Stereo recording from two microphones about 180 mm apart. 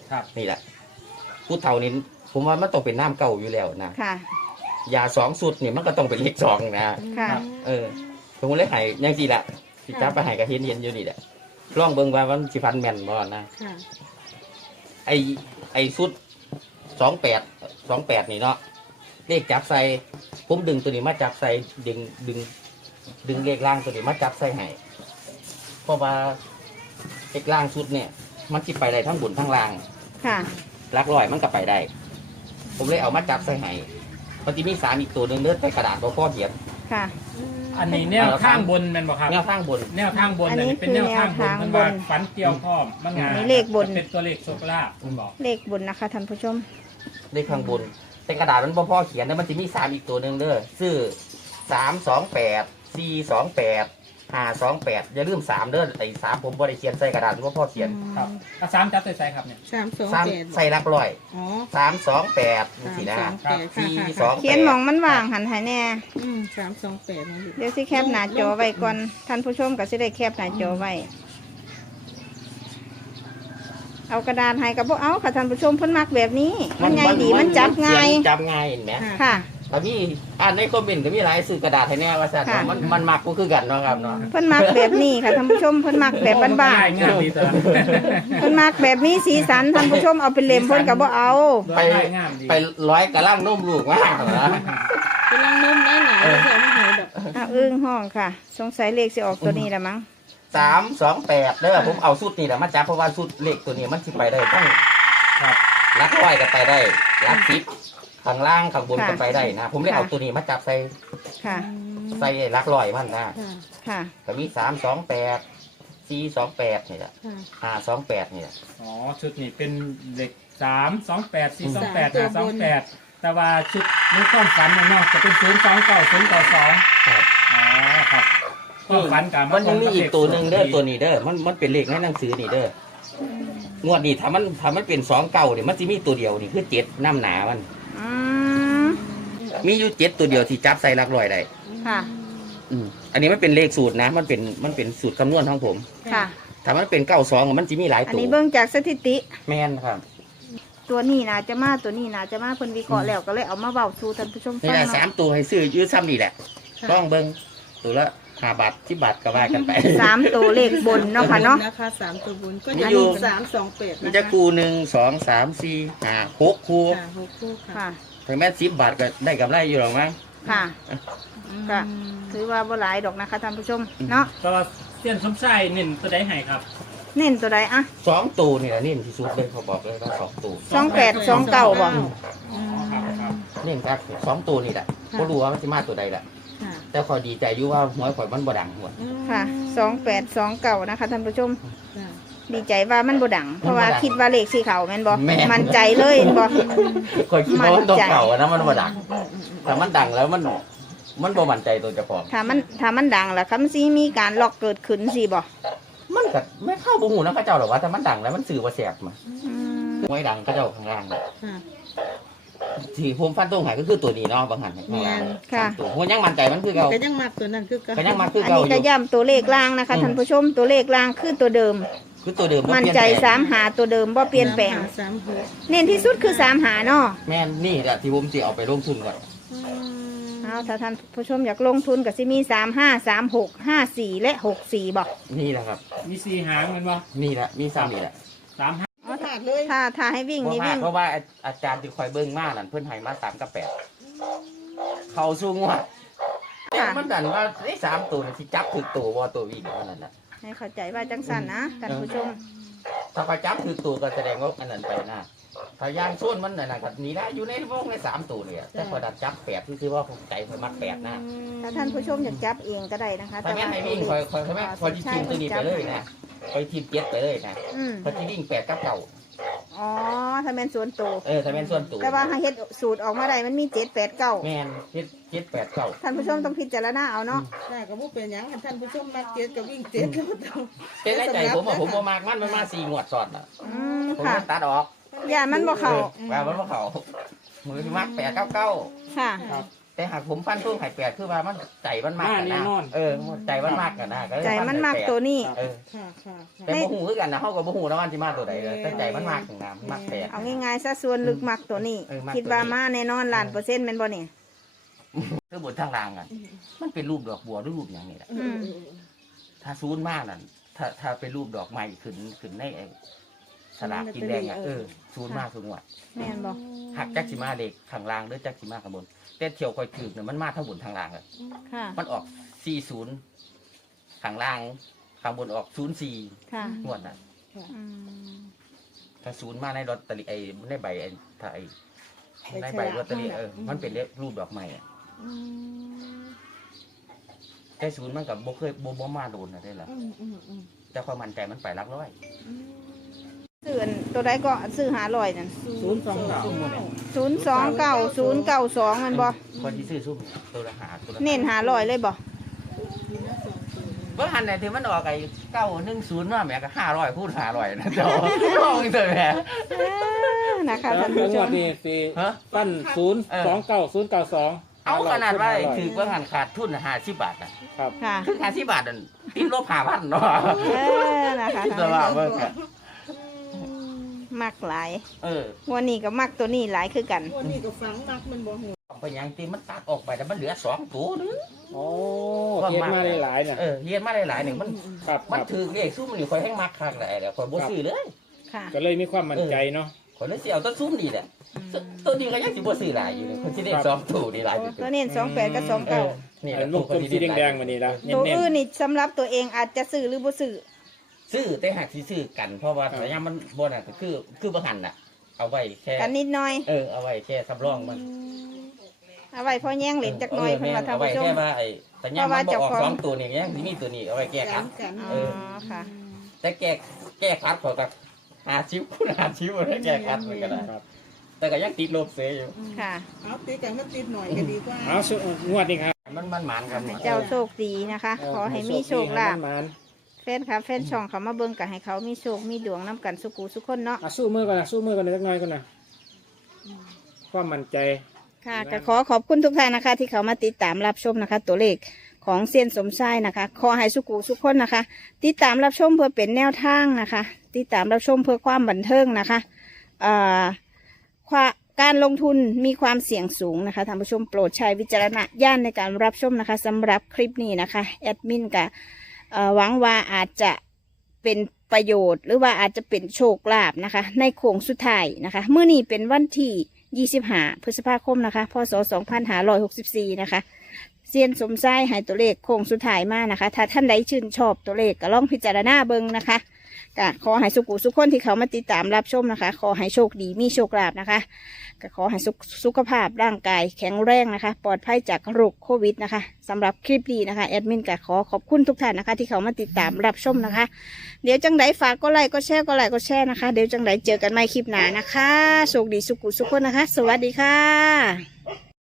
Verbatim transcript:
ครับนี่แหละผู้เฒ่านี่ผมว่ามันต้องเป็นน้ำเก่าอยู่แล้วนะค่ะยาสองสุดเนี่ยมันก็ต้องเป็นเลขสองนะค่ะเออผมเลยให้ยังสิแหละสิจับไปให้กับเห็นเห็นอยู่นี่แหละลองเบิ่งว่ามันสิฟันแม่นบ่นะค่ะไอไอสุดสองแปดสองแปดนี่เนาะเลขจับใส่ผมดึงตัวนี้มาจับใส่ดึงดึงดึงเลขล่างตัวนี้มาจับใส่ให้เพราะว่าเลขล่างสุดเนี่ยมันสิไปได้ทั้งบนทั้งล่างค่ะลักลอยมันก็ไปได้ผมเลยเอามาจับใส่ให้ปฏิมีสามอีกตัวหนึ่งเลือดไปกระดาษตัวพ่อเขียนค่ะอันนี้แนวข้างบนมันบอกครับแนวข้างบนแนวข้างบนอันนี้เป็นแนวข้างบนมันว่าฝันเกี่ยวข้อมมันงานเลขบนเป็นตัวเลขโชคลาภมันบอกเลขบนนะคะท่านผู้ชมเลขข้างบนแต่กระดาษมันพ่อเขียนแล้วมันจะมีสามอีกตัวหนึ่งเด้อซื้อสามสองแปดสี่สองแปดห้าสองแปดอย่าลืมสามเด้อไอ้สามผมบริเขียนใส่กระดาษว่าพ่อเขียนครับสามจับใส่ใส่ครับเนี่ยสามสองแปดใส่รักร้อยสามสองแปดสี่นะสี่สองเขียนมองมันว่างหันหายแน่สามสองแปดเดี๋ยวสิแคบหน้าจอไว้ก่อนท่านผู้ชมก็สิได้แคบหน้าจอไว้เอากระดาษให้กับพวกเอาค่ะท่านผู้ชมพ้นมักแบบนี้มันง่ายดีมันจับง่ายจับง่ายเห็นไหมค่ะแต่พี่อ่านในคอมเมนต์ก็มีหลายสื่อกระดาษให้แน่ว่าสัตว์มันมันมักก็คือกันเนาะครับเนาะเพิ่นมักแบบนี้ค่ะท่านผู้ชมเพิ่นมักแบบบ้านๆเพิ่นมักแบบนี้สีสันท่านผู้ชมเอาเป็นเล่มเพิ่นก็บ่เอาไปไปร้อยกระลังนมลูกมากนะกระลังนมได้ไหนเดี๋ยวมันหายดอกอ่ะอึ้งห้องค่ะสงสัยเลขสิออกตัวนี้ละมั้งสามสองแปดเด้อผมเอาสุดนี่แหละมาจับเพราะว่าสุดเลขตัวนี้มันสิไปได้ต้องครับลักร้อยก็ไปได้ลักสิบข้างล่างข้างบนก็ไปได้นะผมเลยเอาตัวนี้มาจับใส่ใส่ลักลอยมันนะก็มีสามสองแปดสี่สองแปดนี่แหละห้าสองแปดนี่แหละอ๋อชุดนี้เป็นเด็กสามสองแปดสี่สองแปดห้าสองแปดแต่ว่าชุดนี้ก้อนฝันเนาะจะเป็นศูนย์สองเก้าศูนย์เก้าสองครับอ๋อครับก้อนฝันกับมันยังมีอีกตัวหนึ่งเด้อตัวนี้เด้อมันมันเป็นเลขในหนังสือนี่เด้องวดนี้ถ้ามันถ้ามันเป็นสองเก้าเนี่ยมันจะมีตัวเดียวนี่คือเจ็ดน้ำหนามันมีอยู่เจ็ดตัวเดียวที่จับใส่ลักลอยได้ค่ะอืมอันนี้มันเป็นเลขสูตรนะมันเป็นมันเป็นสูตรคำนวณของผมค่ะถ้ามันเป็นเก้าสองมันจะมีหลายตัวอันนี้เบื้องจากสถิติแม่นครับตัวนี้นะจะมาตัวนี้นะจะมาเพิ่นวิเคราะห์แล้วก็เลยเอามาเบาสู่ท่านผู้ชมฟังนี่แหละสามตัวให้ซื้อยืดซ้ำนี่แหละต้องเบิ้งตัวละห้าบาทที่บาทก็ว่ากันไปสามตัวเลขบนเนาะค่ะเนาะนะคะสามตัวบนก็จะอยู่สามสองแปดมันจะคูหนึ่งสองสามสี่ห้าหกคูหกคูค่ะถึงแม้สิบบาทก็ได้กำไรอยู่หรอกมั้งค่ะก็ถือว่าบ่หลายดอกนะคะท่านผู้ชมเนาะก็เส้นสมไส้เน้นตัวใดให้ครับเน้นตัวใดอะสองตัวนี่แหละเน้นที่สุดเลยเขาบอกเลยว่าสองตัวสองแปดสองเก้าบ่เน้นครับสองตัวนี่แหละก็รู้ว่ามันจะมาตัวใดแหละแต่ขอดีใจอยู่ว่าหัวข่อยมันบ่ดังหัวค่ะสองแปดสองเก้านะคะท่านผู้ชมดีใจว่ามันบ่ดังเพราะว่าคิดว่าเลขสีขาวแม่นบ่มันใจเลยบ่ข่อยคิดว่ามันตัวเก่านะมันบ่ดังแต่มันดังแล้วมันมันบ่มั่นใจตัวเจ้าของถ้ามันถ้ามันดังล่ะคำซีมีการล็อกเกิดขึ้นสิบ่มันก็ไม่เข้าบ่ฮู้นะเขาเจ้าหรอกว่าถ้ามันดังแล้วมันสื่อว่าแสบมาหวยดังเขาเจ้าข้างล่างที่ผมฟันตรงไหนก็คือตัวนี้เนาะบางหันค่ะผมยังมั่นใจมันคือเก่าก็ยังมักตัวนั้นคือเก่าก็ยังมักคือเก่าอันนี้ก็ย้ำตัวเลขล่างนะคะท่านผู้ชมตัวเลขล่างคือตัวเดิมคือตัวเดิมมั่นใจสามหาตัวเดิมบ่เปลี่ยนแปลงเน้นที่สุดคือสามหาเนาะแม่นี่แหละที่ผมจะเอาไปลงทุนก่อนเอาถ้าท่านผู้ชมอยากลงทุนก็จะมีสามห้าสามหกห้าสี่และหกสี่บอกนี่แหละครับมีสี่หางมันบ่นี่แหละมีสามนี่แหละสามห้าถ้าถ้าให้วิ่งนี่วิ่งเพราะว่าอาจารย์ที่คอยเบิ้งมากนั่นเพื่อนให้มาสามกับแปดเขาสู้งวดแต่มันดันว่าได้สามตัวที่จับถึงตัวว่าตัววิ่งนั่นแหละ ให้เข้าใจว่าจังสันนะท่านผู้ชมถ้าไปจับคือตัวก็แสดงว่าอันนั้นไปนะพยางส่วนมันน่ะนะครับนี่นะอยู่ในวงในสามตัวเลยแต่พอดับจับแปดคือว่าใจมันมักแปดนะถ้าท่านผู้ชมอยากจับเองก็ได้นะคะแต่ว่าให้วิ่งคอยคอยใช่ไหมคอยที่ทีมตัวนี้ไปเลยนะคอยทีมเจ็ดไปเลยนะคอยที่วิ่งแปดกับเก่าอ๋อถ้าแมนส่วนตัวเออถ้าแมนส่วนตัวแต่ว่าให้เฮ็ดสูตรออกมาได้มันมีเจ็ดแปดเก้าแมนเฮ็ดเจ็ดแปดเก้าท่านผู้ชมต้องพิจารณาเอาเนาะใช่กับผู้เป็นอย่างท่านผู้ชมมักเจ็ดกับวิ่งเจ็ดแล้วต้องเป็นไรใจผมอ่ะผมบ่มากมันมันมาสี่งวดซ้อนอ่ะผมตัดออกอย่ามันบ่เข่าว่ามันบ่เข่ามือมักแปดเก้าเก้าค่ะแต่หากผมฟันตู้ไข่แปดคือว่ามันใจมันมากนะเออใจมันมากกันนะใจมันมากตัวนี้แต่โมหูคือกันนะเขากับโมหูแล้วมันที่มากตัวไหนเลยแต่ใจมันมากถึงน้ำมากแปดเอาง่ายๆซะส่วนลึกมากตัวนี้คิดว่ามาแน่นอนล้านเปอร์เซ็นต์เป็นบ่เนี่ยคือบนทางรางอ่ะมันเป็นรูปดอกบัวหรือรูปอย่างนี้แหละถ้าซูนมากนั่นถ้าถ้าเป็นรูปดอกไม้ขึ้นขึ้นในสลากกินแดงอ่ะเออซูนมากสุดหมดแม่นบ่หักจักจิมาเด็กข้างล่างหรือจักจิมาข้างบนแต่เที่ยวคอยถือเนี่ยมันมาทั้งบนทางล่างเลยมันออกสี่ศูนย์ข้างล่างข้างบนออกศูนย์สี่งวดน่ะถ้าศูนย์มาในรถตะลีไอ้ในใบไอ้ถ้าไอ้ในใบรถตะลีเออมันเป็นเลขรูปดอกไม้อ่ะแต่ศูนย์มันกับโบเคยโบโบมาโดนอะไรหรอแต่ความมั่นใจมันไปรักร้อยซื้อตัวใดก็ซื้อหาลอยนั่นศูนย์สองเก้าศูนย์สองเก้าศูนย์เก้าสองมันบ่คนที่ซื้อซุ่มตัวละหาตัวละเน้นหาลอยเลยบ่เมื่อหันไหนที่มันออกไอ้เก้าหนึ่งศูนย์ว่าแม่ก็ห้าร้อยพูดหาลอยนะเจ้าลองเลยแม่นะคะท่านผู้ชมนี่สิปั้นศูนย์สองเก้าศูนย์เก้าสองเอาขนาดว่าถือว่าหันขาดทุนห้าสิบบาทนะครับถึงห้าสิบบาทนั่นติดลบห้าพันเนาะนะคะสบายมากมักหลายเออวันนี้ก็มักตัวนี้หลายคือกันวันนี้ก็ฝังมักมันบ่หูไปยังตีมันตัดออกไปแต่มันเหลือสองตัวนึงโอ้เฮียนมาหลายๆเนี่ยเออเฮียนมาหลายๆหนึ่งมันมันถือเลขซุ้มนี่คอยให้มักคักเลยเดี๋ยวคอยบ่ซื้อเลยค่ะก็เลยมีความมั่นใจเนาะคอยเลยเสียเอาต้นซุ้มนี่แหละตัวนี้ก็ยังสิบ่ซื้อหลายอยู่เลยคนที่เล่นสองตัวนี่หลายตัวนี้สองแปดกับสองเก้านี่ลูกกลมสีแดงๆมันนี่ละตัวอื่นนี่สำหรับตัวเองอาจจะซื้อหรือบ่ซื้อซื้อแต่หากที่ซื้อกันเพราะว่าระยะมันบนอ่ะคือคือบางหันอ่ะเอาไว้แค่กันนิดหน่อยเออเอาไว้แค่สำรองมันเอาไว้พอแย่งเหรียญจักหน่อยเพิ่นมาทำผู้ชมเอาไว้แค่ว่าไอ้แต่ยังมันบอกสองตัวนี่ยังที่มีตัวนี้เอาไว้แก้ขัดเออค่ะแต่แก้แก้ขัดของกับหาชิ้วคุณหาชิ้วอะไรแก้ขัดมันก็ได้แต่ก็ยังติดลบเสียอยู่ค่ะเอาตีกันมันติดหน่อยก็ดีกว่าเอางวดนี่ครับมันมันหมานกันเจ้าโชคดีนะคะขอให้มีโชคลาภแฟนครับแฟนช่องเขามาเบิ่งกันให้เขามีโชคมีดวงน้ำกันสุขุสุขคนเนาะสู้มือกันนะสู้มือกันเล็กน้อยกันนะความมั่นใจค่ะก็ขอขอบคุณทุกท่านนะคะที่เขามาติดตามรับชมนะคะตัวเลขของเซียนสมชายนะคะขอให้สุขุสุขคนนะคะติดตามรับชมเพื่อเป็นแนวทางนะคะติดตามรับชมเพื่อความบันเทิงนะคะอ่าการลงทุนมีความเสี่ยงสูงนะคะท่านผู้ชมโปรดใช้วิจารณญาณในการรับชมนะคะสำหรับคลิปนี้นะคะแอดมินกับหวังว่าอาจจะเป็นประโยชน์หรือว่าอาจจะเป็นโชคลาภนะคะในโค้งสุดท้ายนะคะเมื่อนี้เป็นวันที่ยี่สิบห้าพฤษภาคมนะคะพศสองพันห้าร้อยหกสิบสี่นะคะเซียนสมชายให้ตัวเลขโค้งสุดท้ายมานะคะถ้าท่านใดชื่นชอบตัวเลขก็ลองพิจารณาเบิ่งนะคะก็ขอให้สุขุสุขคนที่เขามาติดตามรับชมนะคะขอให้โชคดีมีโชคลาภนะคะก็ขอให้สุขภาพร่างกายแข็งแรงนะคะปลอดภัยจากโรคโควิดนะคะสำหรับคลิปนี้นะคะแอดมินก็ขอขอบคุณทุกท่านนะคะที่เขามาติดตามรับชมนะคะเดี๋ยวจังไดฝากก็ไลค์ก็แชร์ก็ไลค์ก็แชร์นะคะเดี๋ยวจังไดเจอกันใหม่คลิปหน้านะคะโชคดีสุขุสุขคนนะคะสวัสดีค่ะ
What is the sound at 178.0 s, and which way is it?
Speech, 35° right (ahead or behind).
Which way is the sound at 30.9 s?
40° right (ahead or behind).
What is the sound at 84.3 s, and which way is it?
A woman's voice, 5° left (ahead or behind).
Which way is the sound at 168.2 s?
55° right (ahead or behind).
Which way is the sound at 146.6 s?
50° right (ahead or behind).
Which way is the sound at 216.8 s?
65° left (ahead or behind).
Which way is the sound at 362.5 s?
25° left (ahead or behind).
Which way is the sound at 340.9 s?
5° right (ahead or behind).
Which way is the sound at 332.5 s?
10° right (ahead or behind).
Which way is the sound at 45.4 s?
5° left (ahead or behind).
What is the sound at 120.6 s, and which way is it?
Speech, 65° left (ahead or behind).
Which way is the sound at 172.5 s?
10° left (ahead or behind).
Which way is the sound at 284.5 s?
15° right (ahead or behind).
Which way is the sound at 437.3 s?
35° left (ahead or behind).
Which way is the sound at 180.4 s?
Centre (ahead or behind).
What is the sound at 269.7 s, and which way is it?
A woman's voice, 15° left (ahead or behind).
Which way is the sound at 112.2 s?
25° right (ahead or behind).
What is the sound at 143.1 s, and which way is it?
Speech, 55° right (ahead or behind).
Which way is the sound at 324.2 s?
5° right (ahead or behind).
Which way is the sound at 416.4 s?
30° right (ahead or behind).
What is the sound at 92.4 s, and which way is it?
Speech, 20° right (ahead or behind).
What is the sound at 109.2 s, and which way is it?
Speech, 25° right (ahead or behind).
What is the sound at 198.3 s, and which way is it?
Speech, 25° right (ahead or behind).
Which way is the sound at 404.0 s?
40° right (ahead or behind).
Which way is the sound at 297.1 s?
15° right (ahead or behind).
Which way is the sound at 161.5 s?
60° left (ahead or behind).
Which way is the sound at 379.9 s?
5° left (ahead or behind).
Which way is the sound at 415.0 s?
Centre (ahead or behind).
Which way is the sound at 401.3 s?
40° right (ahead or behind).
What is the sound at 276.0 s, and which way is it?
A woman's voice, 15° left (ahead or behind).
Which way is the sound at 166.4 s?
50° right (ahead or behind).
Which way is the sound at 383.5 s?
Centre (ahead or behind).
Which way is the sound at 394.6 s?
Centre (ahead or behind).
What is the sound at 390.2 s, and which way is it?
Speech, 25° right (ahead or behind).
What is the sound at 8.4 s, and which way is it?
Speech, 35° right (ahead or behind).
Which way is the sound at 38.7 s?
60° left (ahead or behind).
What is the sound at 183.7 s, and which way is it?
A man's voice, 25° right (ahead or behind).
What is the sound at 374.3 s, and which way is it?
Speech, centre (ahead or behind).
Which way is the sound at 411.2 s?
25° right (ahead or behind).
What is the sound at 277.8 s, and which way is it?
Speech, 55° left (ahead or behind).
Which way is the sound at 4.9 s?
30° right (ahead or behind).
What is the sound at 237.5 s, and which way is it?
Speech, 25° right (ahead or behind).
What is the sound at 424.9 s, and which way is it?
Speech, 40° left (ahead or behind).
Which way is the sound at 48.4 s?
20° right (ahead or behind).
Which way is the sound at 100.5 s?
20° right (ahead or behind).